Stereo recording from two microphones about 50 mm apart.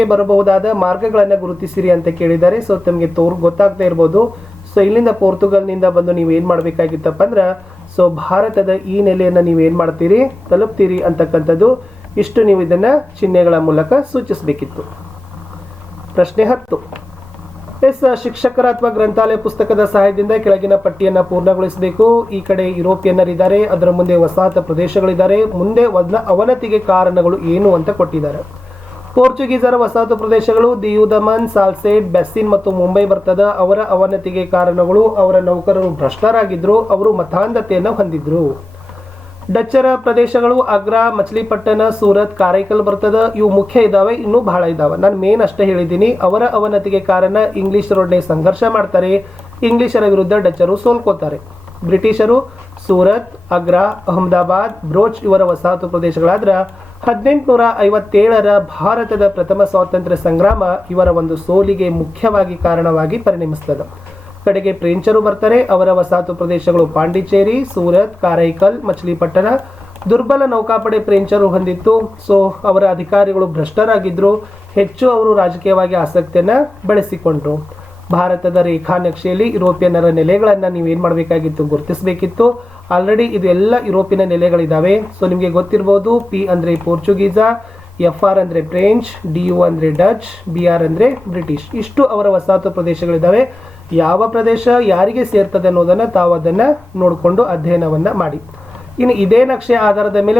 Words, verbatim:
ಬರಬಹುದಾದ ಮಾರ್ಗಗಳನ್ನು ಗುರುತಿಸಿರಿ ಅಂತ ಕೇಳಿದ್ದಾರೆ. ಸೊ ತಮಗೆ ತೋರ್ ಗೊತ್ತಾಗ್ತಾ ಇರ್ಬೋದು. ಸೊ ಇಲ್ಲಿಂದ ಪೋರ್ಚುಗಲ್ನಿಂದ ಬಂದು ನೀವು ಏನು ಮಾಡಬೇಕಾಗಿತ್ತಪ್ಪ ಅಂದ್ರೆ ಸೊ ಭಾರತದ ಈ ನೆಲೆಯನ್ನು ನೀವು ಏನು ಮಾಡ್ತೀರಿ ತಲುಪ್ತೀರಿ ಅಂತಕ್ಕಂಥದ್ದು. ಇಷ್ಟು ನೀವು ಇದನ್ನು ಚಿಹ್ನೆಗಳ ಮೂಲಕ ಸೂಚಿಸಬೇಕಿತ್ತು. ಪ್ರಶ್ನೆ ಹತ್ತು. ಎಸ್ ಶಿಕ್ಷಕರ ಅಥವಾ ಗ್ರಂಥಾಲಯ ಪುಸ್ತಕದ ಸಹಾಯದಿಂದ ಕೆಳಗಿನ ಪಟ್ಟಿಯನ್ನು ಪೂರ್ಣಗೊಳಿಸಬೇಕು. ಈ ಕಡೆ ಯುರೋಪಿಯನ್ನರಿದ್ದಾರೆ, ಅದರ ಮುಂದೆ ವಸಾಹತ ಪ್ರದೇಶಗಳಿದ್ದಾರೆ, ಮುಂದೆ ಅವನತಿಗೆ ಕಾರಣಗಳು ಏನು ಅಂತ ಕೊಟ್ಟಿದ್ದಾರೆ. ಪೋರ್ಚುಗೀಸರ ವಸಾಹತು ಪ್ರದೇಶಗಳು ದಿಯುದಮನ್, ಸಾಲ್ಸೆಟ್, ಬೆಸ್ಸಿನ್ ಮತ್ತು ಮುಂಬೈ ಬರ್ತದ. ಅವರ ಅವನತಿಗೆ ಕಾರಣಗಳು ಅವರ ನೌಕರರು ಭ್ರಷ್ಟರಾಗಿದ್ರು, ಅವರು ಮತಾಂಧತೆಯನ್ನು ಹೊಂದಿದ್ರು. ಡಚ್ಚರ ಪ್ರದೇಶಗಳು ಆಗ್ರಾ, ಮಚಲಿಪಟ್ಟಣ, ಸೂರತ್, ಕಾರೈಕಲ್ ಬರ್ತದ. ಇವು ಮುಖ್ಯ ಇದಾವೆ, ಇನ್ನೂ ಬಹಳ ಇದಾವೆ. ನಾನು ಮೇನ್ ಅಷ್ಟೇ ಹೇಳಿದ್ದೀನಿ. ಅವರ ಅವನತಿಗೆ ಕಾರಣ ಇಂಗ್ಲಿಷರೊಡನೆ ಸಂಘರ್ಷ ಮಾಡ್ತಾರೆ, ಇಂಗ್ಲಿಷರ ವಿರುದ್ಧ ಡಚ್ಚರು ಸೋಲ್ಕೋತಾರೆ. ಬ್ರಿಟಿಷರು ಸೂರತ್, ಆಗ್ರಾ, ಅಹಮದಾಬಾದ್, ಬ್ರೋಚ್ ಇವರ ವಸಾಹತು ಪ್ರದೇಶಗಳಾದ್ರ ಹದಿನೆಂಟುನೂರ ಐವತ್ತೇಳರ ಭಾರತದ ಪ್ರಥಮ ಸ್ವಾತಂತ್ರ್ಯ ಸಂಗ್ರಾಮ ಇವರ ಒಂದು ಸೋಲಿಗೆ ಮುಖ್ಯವಾಗಿ ಕಾರಣವಾಗಿ ಪರಿಣಮಿಸ್ತದೆ. ಕಡೆಗೆ ಫ್ರೆಂಚರು ಬರ್ತಾರೆ. ಅವರ ವಸಾಹತು ಪ್ರದೇಶಗಳು ಪಾಂಡಿಚೇರಿ, ಸೂರತ್, ಕಾರೈಕಲ್, ಮಚಲಿಪಟ್ಟಣ. ದುರ್ಬಲ ನೌಕಾಪಡೆ ಫ್ರೆಂಚರು ಹೊಂದಿತ್ತು. ಸೊ ಅವರ ಅಧಿಕಾರಿಗಳು ಭ್ರಷ್ಟರಾಗಿದ್ದರು, ಹೆಚ್ಚು ಅವರು ರಾಜಕೀಯವಾಗಿ ಆಸಕ್ತಿಯನ್ನು ಬೆಳೆಸಿಕೊಂಡ್ರು. ಭಾರತದ ರೇಖಾ ನಕ್ಷೆಯಲ್ಲಿ ಯುರೋಪಿಯನ್ನರ ನೆಲೆಗಳನ್ನು ನೀವೇನು ಮಾಡಬೇಕಾಗಿತ್ತು ಗುರುತಿಸಬೇಕಿತ್ತು. ಆಲ್ರೆಡಿ ಇದೆಲ್ಲ ಯುರೋಪಿನ ನೆಲೆಗಳಿದ್ದಾವೆ. ಸೊ ನಿಮಗೆ ಗೊತ್ತಿರ್ಬೋದು. ಪಿ ಅಂದರೆ ಪೋರ್ಚುಗೀಸ, ಎಫ್ ಆರ್ ಅಂದರೆ ಫ್ರೆಂಚ್, ಡಿ ಯು ಅಂದರೆ ಡಚ್, ಬಿ ಆರ್ ಅಂದರೆ ಬ್ರಿಟಿಷ್. ಇಷ್ಟು ಅವರ ವಸಾಹತು ಪ್ರದೇಶಗಳಿದ್ದಾವೆ. ಯಾವ ಪ್ರದೇಶ ಯಾರಿಗೆ ಸೇರ್ತದೆ ಅನ್ನೋದನ್ನು ತಾವು ಅದನ್ನು ನೋಡಿಕೊಂಡು ಅಧ್ಯಯನವನ್ನು ಮಾಡಿ. ಇನ್ನು ಇದೇ ನಕ್ಷೆ ಆಧಾರದ ಮೇಲೆ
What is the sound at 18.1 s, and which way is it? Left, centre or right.
A man's voice, centre.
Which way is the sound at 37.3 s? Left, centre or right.
Centre.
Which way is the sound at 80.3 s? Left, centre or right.
Centre.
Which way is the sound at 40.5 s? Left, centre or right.
Centre.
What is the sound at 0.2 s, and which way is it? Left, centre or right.
Speech, centre.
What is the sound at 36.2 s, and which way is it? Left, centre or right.
A man's voice, centre.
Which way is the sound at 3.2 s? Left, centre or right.
Centre.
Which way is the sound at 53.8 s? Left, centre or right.
Centre.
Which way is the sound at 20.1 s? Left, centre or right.
Centre.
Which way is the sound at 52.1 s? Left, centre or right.
Centre.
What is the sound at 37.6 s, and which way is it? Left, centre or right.
Speech, centre.